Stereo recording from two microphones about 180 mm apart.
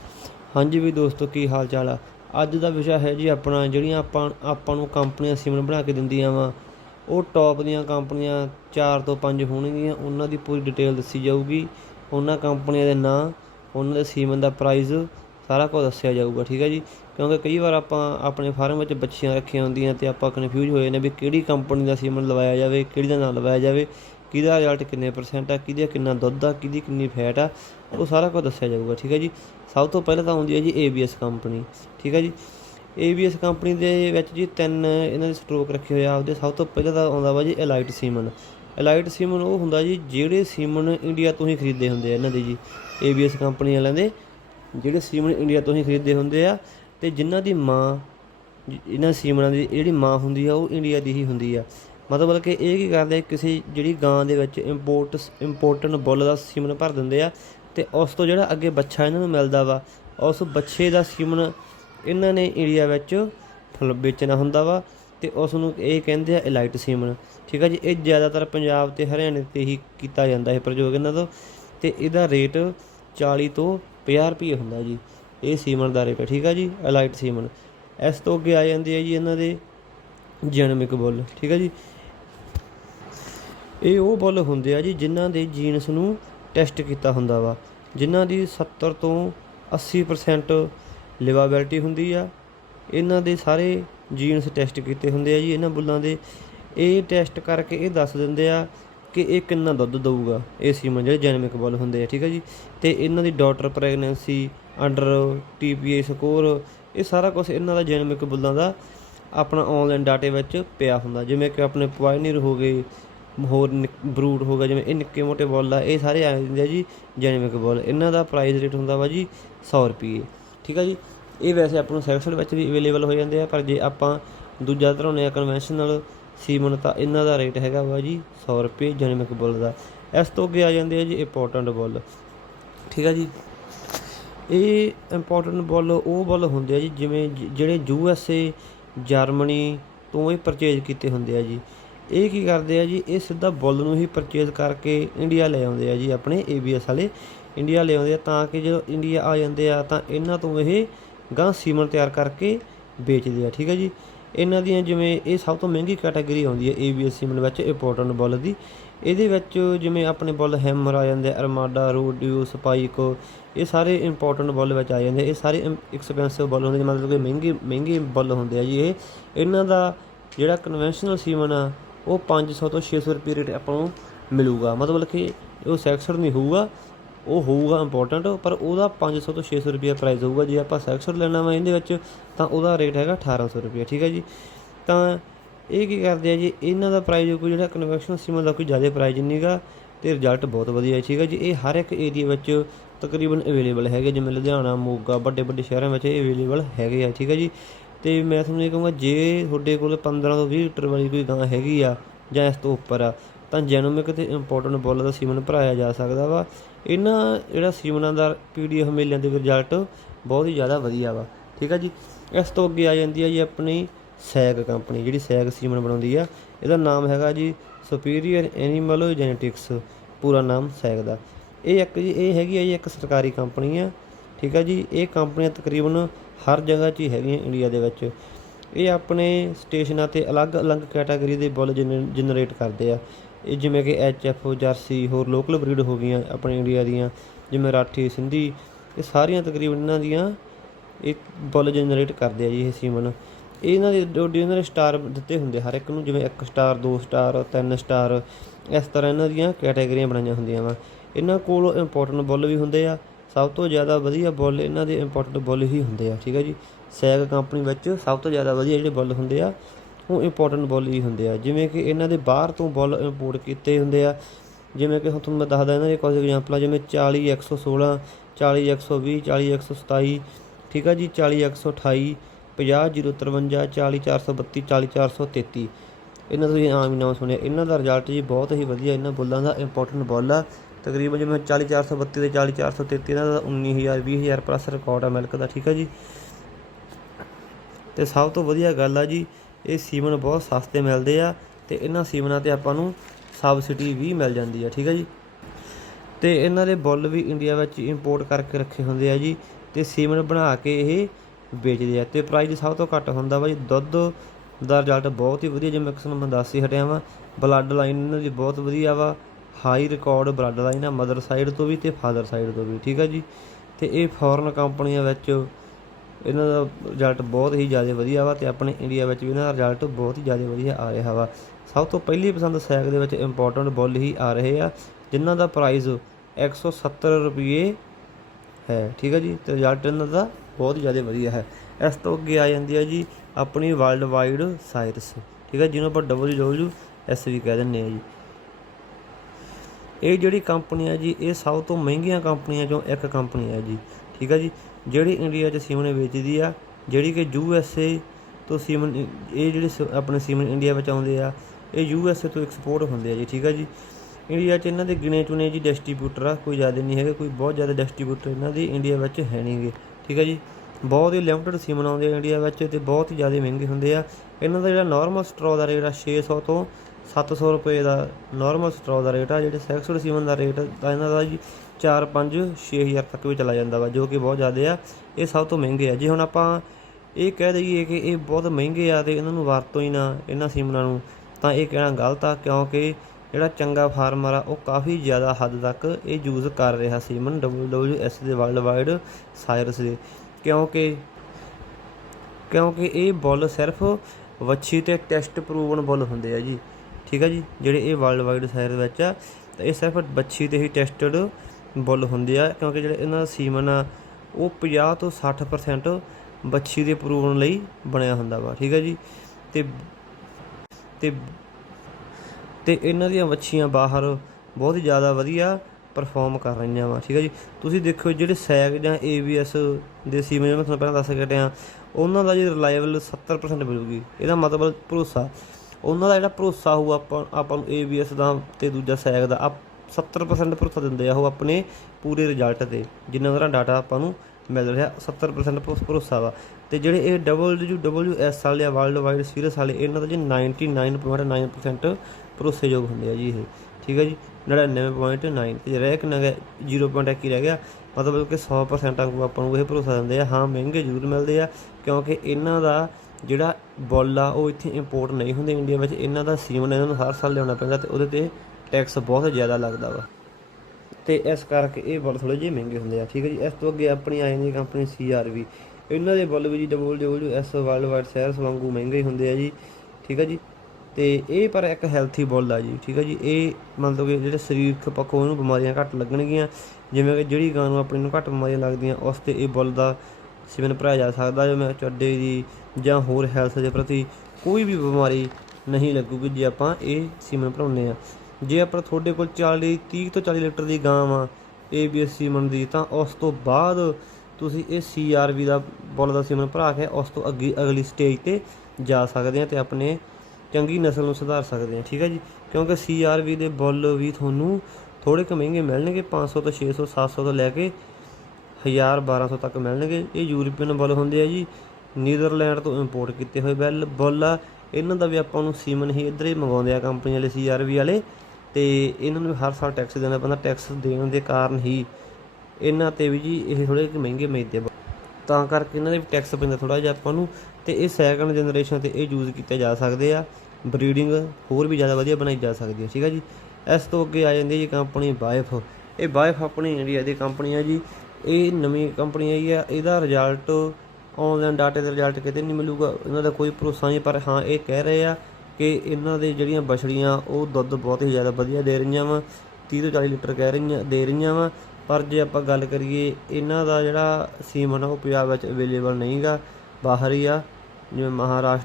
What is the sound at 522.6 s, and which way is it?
A man's voice, 25° left (ahead or behind).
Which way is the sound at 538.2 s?
30° left (ahead or behind).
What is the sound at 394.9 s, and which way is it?
Speech, 15° left (ahead or behind).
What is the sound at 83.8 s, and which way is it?
Speech, 60° left (ahead or behind).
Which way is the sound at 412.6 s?
50° left (ahead or behind).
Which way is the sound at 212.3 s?
40° left (ahead or behind).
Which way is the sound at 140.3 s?
45° left (ahead or behind).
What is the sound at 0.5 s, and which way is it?
Speech, 40° left (ahead or behind).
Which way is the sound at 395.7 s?
15° left (ahead or behind).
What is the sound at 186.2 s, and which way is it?
Speech, 45° left (ahead or behind).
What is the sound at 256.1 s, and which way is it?
Speech, 30° left (ahead or behind).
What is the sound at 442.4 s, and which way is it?
Speech, 35° left (ahead or behind).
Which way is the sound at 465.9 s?
45° left (ahead or behind).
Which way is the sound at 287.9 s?
40° left (ahead or behind).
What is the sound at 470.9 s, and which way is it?
Speech, 45° left (ahead or behind).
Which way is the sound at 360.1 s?
35° left (ahead or behind).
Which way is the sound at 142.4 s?
45° left (ahead or behind).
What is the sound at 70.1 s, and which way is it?
Speech, 45° left (ahead or behind).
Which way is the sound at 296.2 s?
50° left (ahead or behind).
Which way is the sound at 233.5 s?
35° left (ahead or behind).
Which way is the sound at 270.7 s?
50° left (ahead or behind).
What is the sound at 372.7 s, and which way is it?
Speech, 35° left (ahead or behind).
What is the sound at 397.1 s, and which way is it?
A man's voice, 50° left (ahead or behind).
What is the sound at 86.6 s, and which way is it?
Speech, 55° left (ahead or behind).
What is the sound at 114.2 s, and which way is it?
Speech, 50° left (ahead or behind).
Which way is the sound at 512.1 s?
25° left (ahead or behind).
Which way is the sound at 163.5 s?
35° left (ahead or behind).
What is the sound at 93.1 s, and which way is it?
Speech, 50° left (ahead or behind).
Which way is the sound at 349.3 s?
35° left (ahead or behind).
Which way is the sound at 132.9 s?
30° left (ahead or behind).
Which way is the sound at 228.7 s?
40° left (ahead or behind).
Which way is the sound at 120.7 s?
25° left (ahead or behind).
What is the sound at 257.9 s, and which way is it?
Speech, 10° left (ahead or behind).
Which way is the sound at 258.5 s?
25° left (ahead or behind).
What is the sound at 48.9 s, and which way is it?
Speech, 55° left (ahead or behind).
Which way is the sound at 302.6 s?
40° left (ahead or behind).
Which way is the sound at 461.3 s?
40° left (ahead or behind).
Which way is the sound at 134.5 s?
50° left (ahead or behind).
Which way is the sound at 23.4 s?
35° left (ahead or behind).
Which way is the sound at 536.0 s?
Centre (ahead or behind).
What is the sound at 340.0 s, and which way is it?
Speech, 40° left (ahead or behind).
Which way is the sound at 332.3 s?
35° left (ahead or behind).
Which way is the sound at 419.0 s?
50° left (ahead or behind).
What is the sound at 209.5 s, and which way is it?
Speech, 40° left (ahead or behind).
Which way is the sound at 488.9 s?
35° left (ahead or behind).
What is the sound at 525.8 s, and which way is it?
Speech, 35° left (ahead or behind).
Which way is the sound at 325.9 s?
40° left (ahead or behind).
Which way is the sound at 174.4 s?
25° left (ahead or behind).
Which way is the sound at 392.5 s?
35° left (ahead or behind).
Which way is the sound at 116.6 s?
50° left (ahead or behind).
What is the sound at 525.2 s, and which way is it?
A man's voice, 20° left (ahead or behind).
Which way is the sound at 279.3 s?
30° left (ahead or behind).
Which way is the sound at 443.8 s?
40° left (ahead or behind).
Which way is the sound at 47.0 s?
50° left (ahead or behind).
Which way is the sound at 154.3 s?
40° left (ahead or behind).